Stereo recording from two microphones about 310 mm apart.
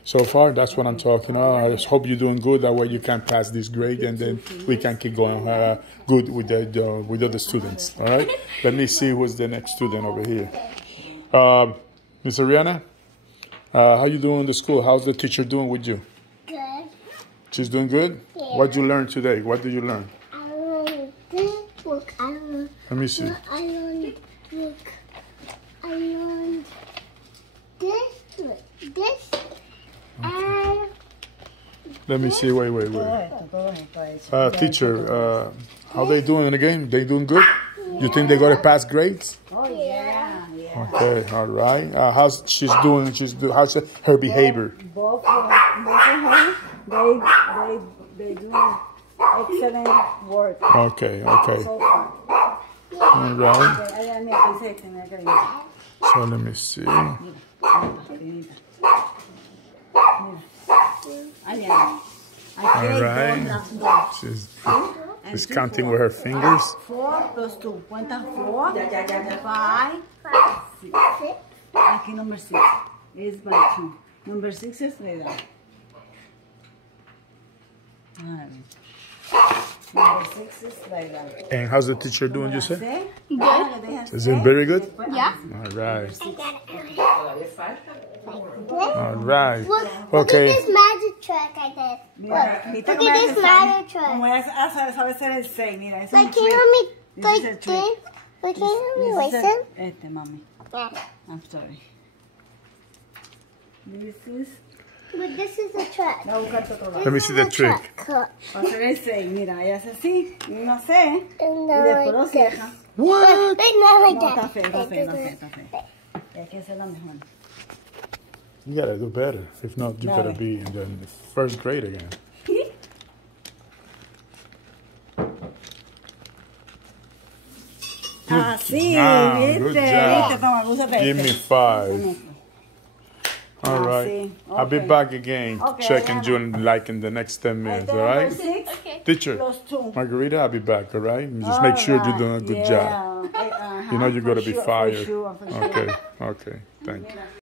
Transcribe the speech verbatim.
So far, that's what I'm talking about. I just hope you're doing good. That way you can pass this grade, and then we can keep going uh, good with the uh, with other students. All right. Let me see who's the next student over here. Uh, Miss Ariana, uh, how you doing in the school? How's the teacher doing with you? Good. She's doing good? Yeah. What did you learn today? What did you learn? I learned book. I learned. Let me see. I learned book. I learned this. This. Okay. Let me see. Wait, wait, wait. Uh, teacher, uh, how they doing in the game? They doing good? Yeah. You think they got to pass grades? Oh yeah, yeah. Okay, all right. Uh, how's she's doing? She's do, how's her behavior? Both, both of them, they they they do excellent work. Okay, okay. So far. All right. So let me see. All right. She's, she's counting with her fingers. Four plus two. Cuenta four. Five. Six. Aquí number six is by two. Number six is later. Number six is later. And how's the teacher doing, you say? Good. Is it very good? Yeah. All right. All right. Look, okay. Look at this magic trick I did. Look, look at this magic trick. Like, can you help me like this? Like, can you help me listen? Este, mommy. Yeah. I'm sorry. This is... But this is a trick. Let me see the trick. Mira, ella hace así, no sé, y después lo cierra. What? No, está feo, está feo, está feo, está feo. Hay que hacerlo mejor. You gotta do better. If not, you Dale. better be in the, in the first grade again. Ah, sí, ah, good job. Give me five. All right. Okay. I'll be back again, okay, checking you in like in the next ten minutes, all right? Okay. Teacher, Margarita, I'll be back, all right? Just all make sure right. you're doing a good yeah. job. Uh-huh. You know you're going to be sure, fired. Sure, sure. Okay, okay, thank you.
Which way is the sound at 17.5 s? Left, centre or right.
Centre.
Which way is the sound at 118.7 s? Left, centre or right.
Centre.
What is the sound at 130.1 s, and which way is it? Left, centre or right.
Speech, centre.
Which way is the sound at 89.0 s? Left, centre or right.
Centre.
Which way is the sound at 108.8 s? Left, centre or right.
Left.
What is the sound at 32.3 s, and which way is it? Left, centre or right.
Speech, centre.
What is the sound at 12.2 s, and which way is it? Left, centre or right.
Speech, centre.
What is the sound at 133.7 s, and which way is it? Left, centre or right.
Speech, centre.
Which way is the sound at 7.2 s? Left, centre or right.
Centre.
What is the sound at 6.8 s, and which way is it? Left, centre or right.
Speech, left.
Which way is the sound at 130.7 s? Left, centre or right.
Centre.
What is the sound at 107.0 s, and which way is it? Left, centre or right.
Speech, centre.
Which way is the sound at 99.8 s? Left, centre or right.
Left.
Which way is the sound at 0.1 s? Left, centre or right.
Centre.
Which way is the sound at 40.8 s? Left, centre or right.
Centre.